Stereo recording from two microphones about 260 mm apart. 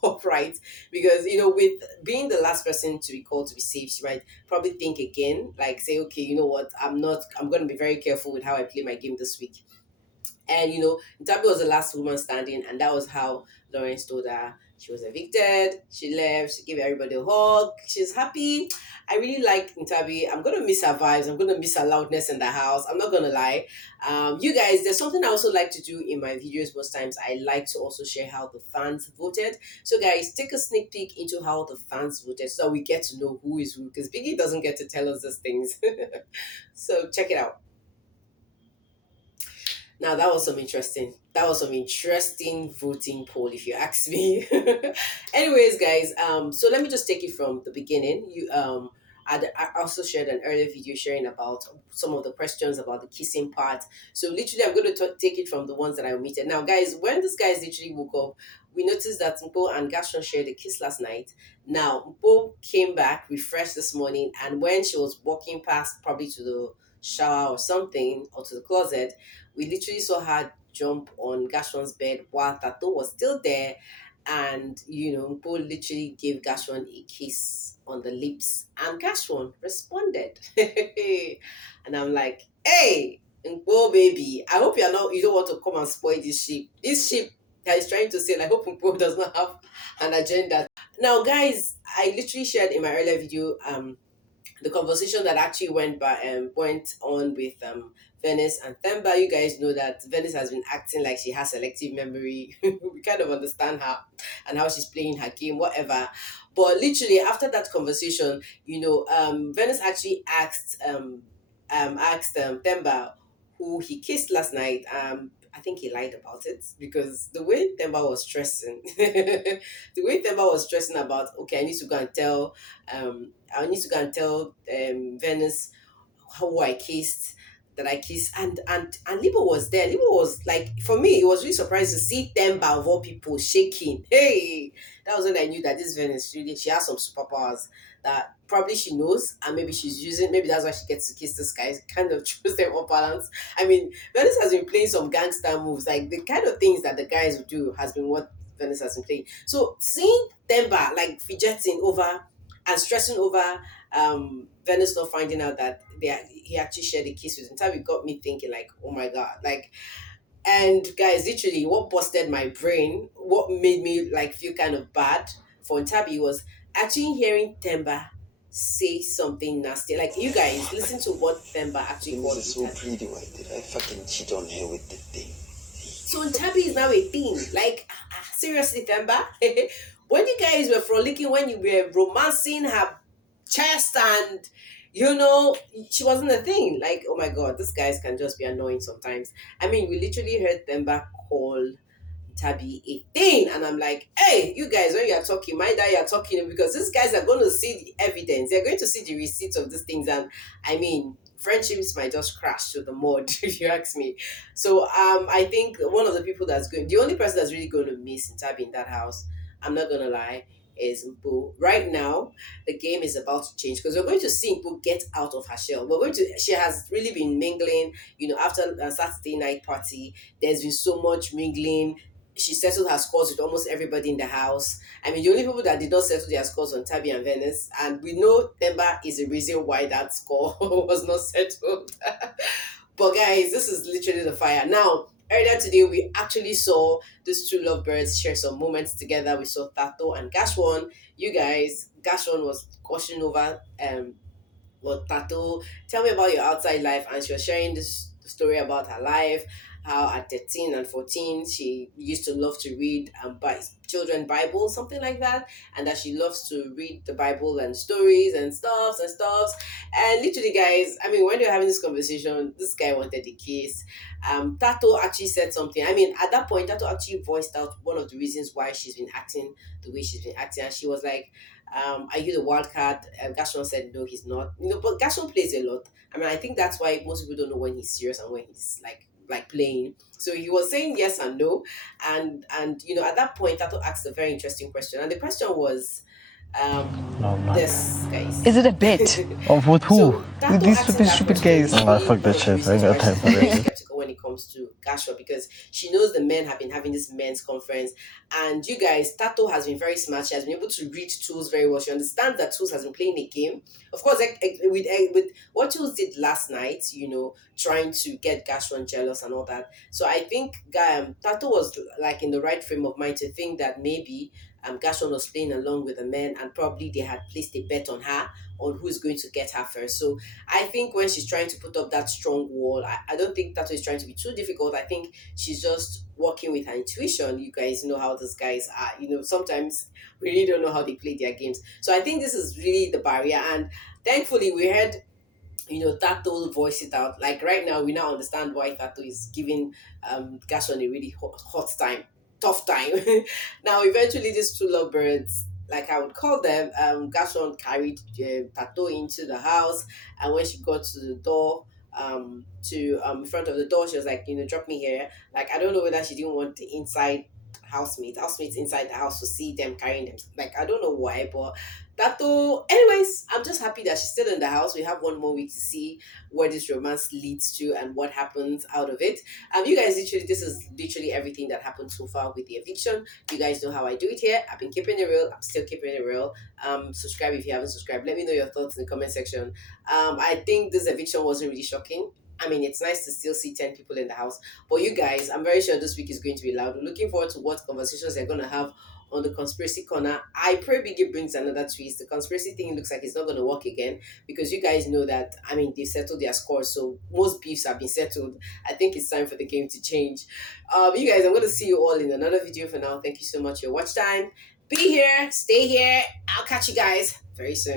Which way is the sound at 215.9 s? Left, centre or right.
Left.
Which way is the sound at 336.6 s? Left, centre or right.
Left.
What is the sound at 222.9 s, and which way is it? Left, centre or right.
Speech, left.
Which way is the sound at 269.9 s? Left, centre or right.
Left.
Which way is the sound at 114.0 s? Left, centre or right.
Left.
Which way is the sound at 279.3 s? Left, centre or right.
Left.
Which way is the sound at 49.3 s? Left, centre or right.
Left.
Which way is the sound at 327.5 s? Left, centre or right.
Left.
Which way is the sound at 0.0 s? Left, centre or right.
Left.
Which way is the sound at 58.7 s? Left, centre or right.
Left.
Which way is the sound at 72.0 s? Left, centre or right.
Left.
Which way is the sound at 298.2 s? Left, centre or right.
Left.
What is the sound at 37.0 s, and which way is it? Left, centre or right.
Speech, left.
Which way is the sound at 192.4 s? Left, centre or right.
Left.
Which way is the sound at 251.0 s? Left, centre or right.
Left.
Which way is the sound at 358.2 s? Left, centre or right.
Left.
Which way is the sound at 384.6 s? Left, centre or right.
Left.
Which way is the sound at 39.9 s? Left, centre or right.
Left.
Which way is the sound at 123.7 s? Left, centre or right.
Left.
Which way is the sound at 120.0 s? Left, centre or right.
Left.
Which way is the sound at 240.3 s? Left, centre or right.
Left.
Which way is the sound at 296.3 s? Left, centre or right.
Left.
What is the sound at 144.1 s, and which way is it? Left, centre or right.
Speech, left.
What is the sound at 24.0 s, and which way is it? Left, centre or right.
Speech, left.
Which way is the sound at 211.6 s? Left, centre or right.
Left.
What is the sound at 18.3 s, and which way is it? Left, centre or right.
A woman's voice, left.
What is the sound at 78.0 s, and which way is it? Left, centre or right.
Speech, left.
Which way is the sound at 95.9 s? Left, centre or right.
Left.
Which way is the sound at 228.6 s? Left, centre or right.
Left.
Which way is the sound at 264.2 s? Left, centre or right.
Left.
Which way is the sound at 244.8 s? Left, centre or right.
Left.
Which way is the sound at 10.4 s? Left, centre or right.
Left.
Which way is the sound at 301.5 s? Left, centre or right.
Left.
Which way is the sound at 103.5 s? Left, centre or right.
Left.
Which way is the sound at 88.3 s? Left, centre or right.
Left.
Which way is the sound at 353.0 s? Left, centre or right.
Left.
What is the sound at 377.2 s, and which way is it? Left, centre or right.
A woman's voice, left.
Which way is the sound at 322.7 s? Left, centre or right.
Left.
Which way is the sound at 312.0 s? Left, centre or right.
Left.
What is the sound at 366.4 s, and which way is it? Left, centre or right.
A woman's voice, left.